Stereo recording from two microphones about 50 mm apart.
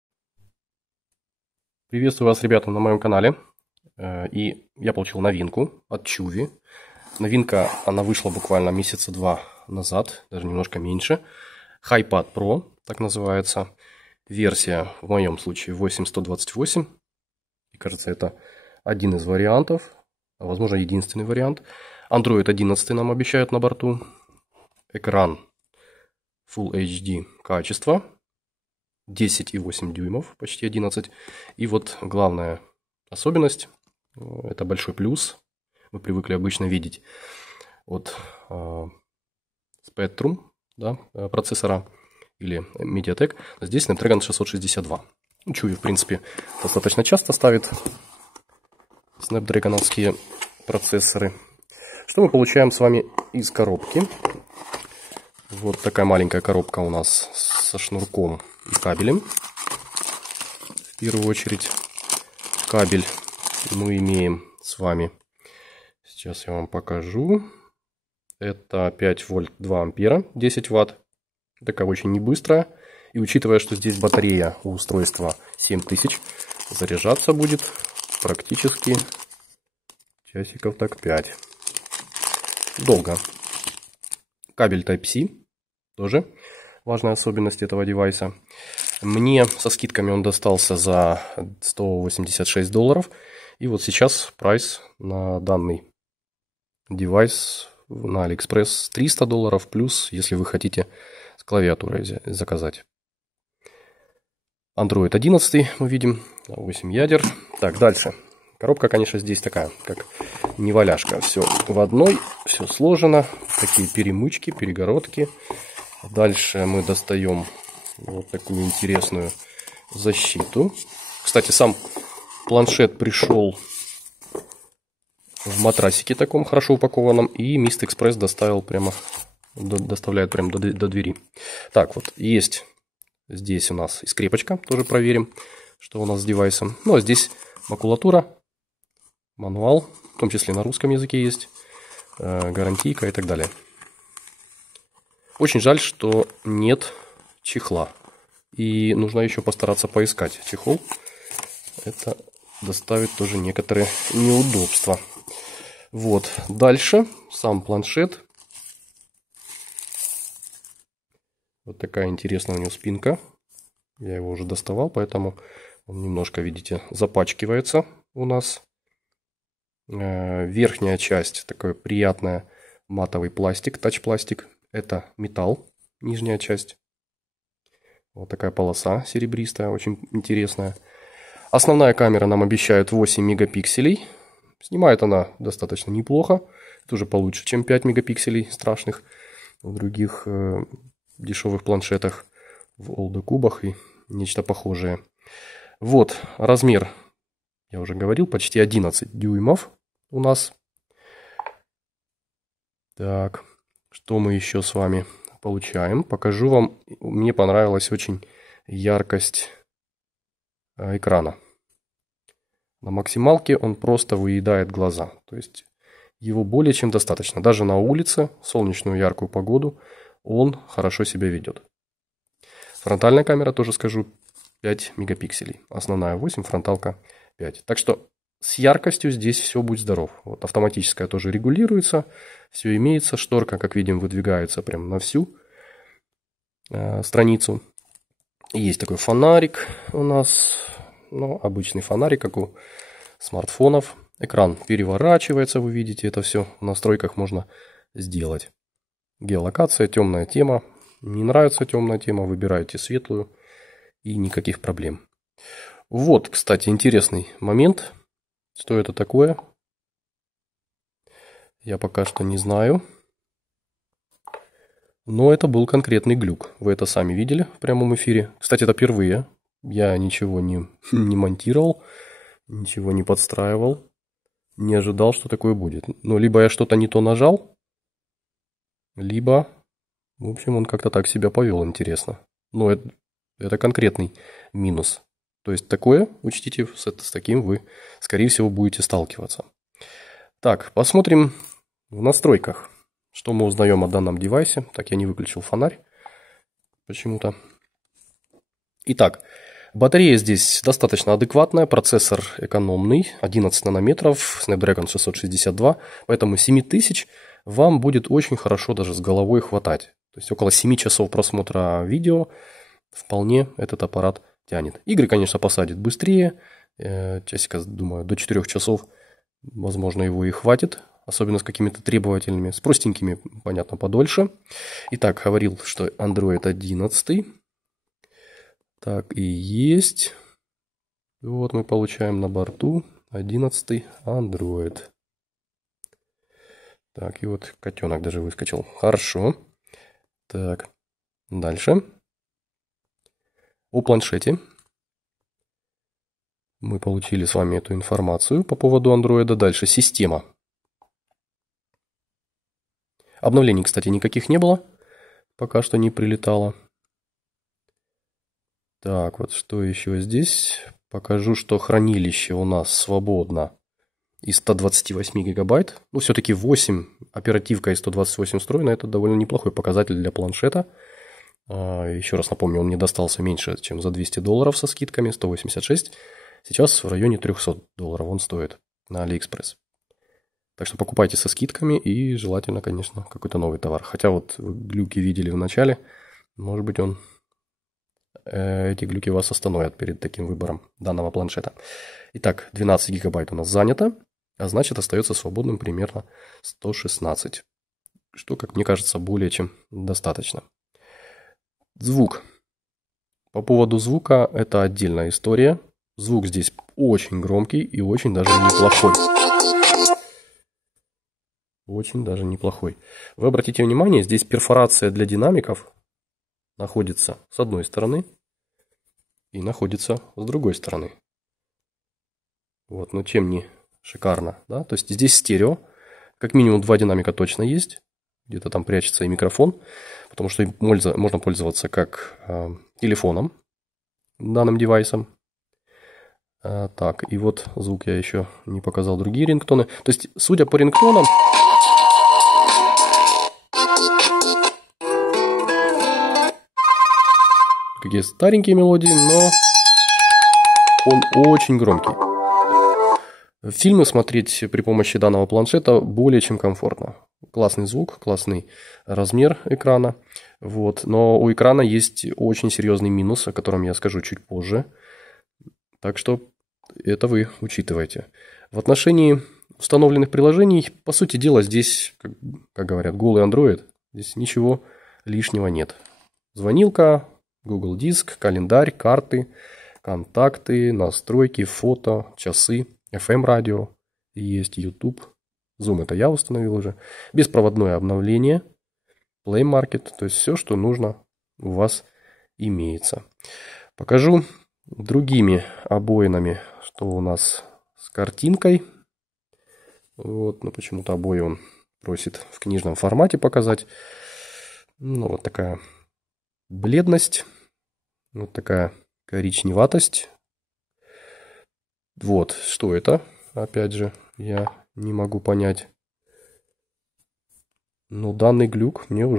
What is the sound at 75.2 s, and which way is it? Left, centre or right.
Speech, right.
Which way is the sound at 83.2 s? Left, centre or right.
Centre.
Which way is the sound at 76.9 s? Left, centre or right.
Right.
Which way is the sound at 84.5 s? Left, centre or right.
Right.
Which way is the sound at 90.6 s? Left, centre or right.
Centre.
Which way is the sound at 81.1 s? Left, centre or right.
Right.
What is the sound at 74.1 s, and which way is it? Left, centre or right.
Speech, right.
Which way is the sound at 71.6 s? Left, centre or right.
Centre.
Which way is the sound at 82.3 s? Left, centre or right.
Left.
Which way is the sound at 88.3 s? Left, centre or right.
Centre.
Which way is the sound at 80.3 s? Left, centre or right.
Right.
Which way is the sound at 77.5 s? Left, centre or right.
Right.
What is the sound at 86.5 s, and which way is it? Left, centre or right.
Speech, right.